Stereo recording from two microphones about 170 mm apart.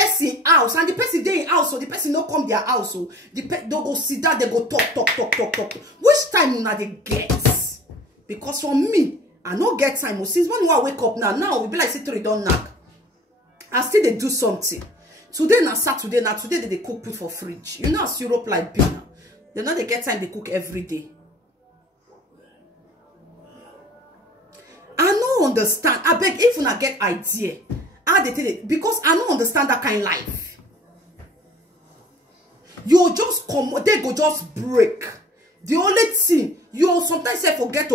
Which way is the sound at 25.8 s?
20° right (ahead or behind).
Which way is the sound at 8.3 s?
20° right (ahead or behind).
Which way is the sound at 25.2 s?
20° right (ahead or behind).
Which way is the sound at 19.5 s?
20° right (ahead or behind).